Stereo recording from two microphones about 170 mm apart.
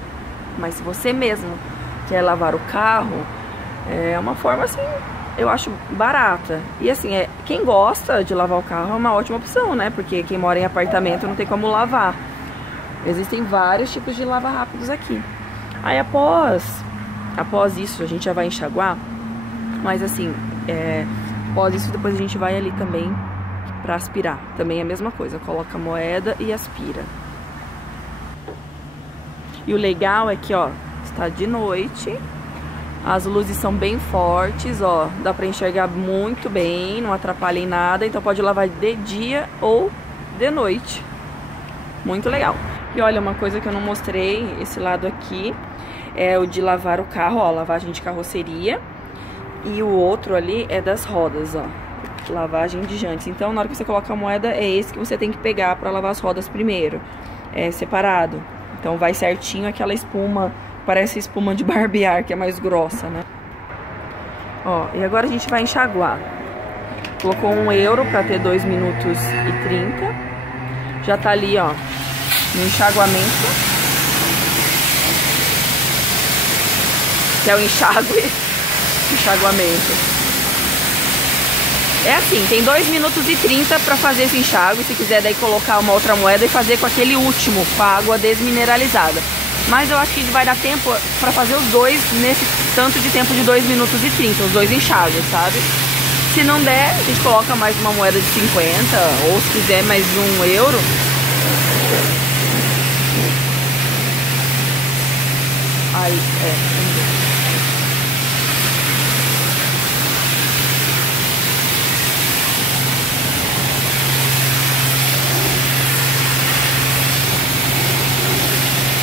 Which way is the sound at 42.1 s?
Centre (ahead or behind).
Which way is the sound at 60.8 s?
5° left (ahead or behind).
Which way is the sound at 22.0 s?
10° left (ahead or behind).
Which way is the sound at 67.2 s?
10° left (ahead or behind).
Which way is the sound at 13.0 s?
25° left (ahead or behind).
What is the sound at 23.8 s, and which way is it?
Speech, 5° left (ahead or behind).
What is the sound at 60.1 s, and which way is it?
Speech, 15° left (ahead or behind).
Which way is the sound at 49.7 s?
15° right (ahead or behind).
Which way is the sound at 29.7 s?
Centre (ahead or behind).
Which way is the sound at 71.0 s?
10° left (ahead or behind).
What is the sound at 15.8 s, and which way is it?
Speech, 5° right (ahead or behind).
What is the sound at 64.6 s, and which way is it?
Speech, 15° left (ahead or behind).